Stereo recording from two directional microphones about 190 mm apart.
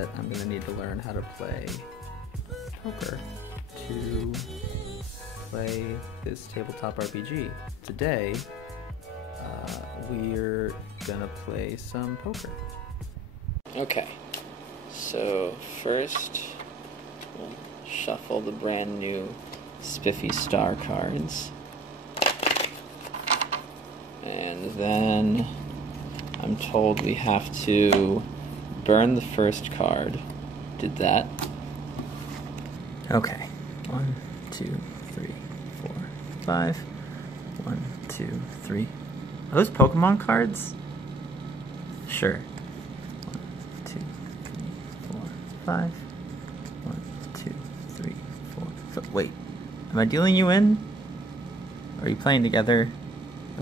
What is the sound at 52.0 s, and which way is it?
Speech, 20° left (ahead or behind).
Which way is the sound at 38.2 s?
10° left (ahead or behind).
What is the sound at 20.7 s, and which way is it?
Speech, 25° left (ahead or behind).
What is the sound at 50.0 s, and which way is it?
Speech, 20° left (ahead or behind).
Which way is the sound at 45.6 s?
15° left (ahead or behind).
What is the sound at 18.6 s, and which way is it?
Speech, 35° left (ahead or behind).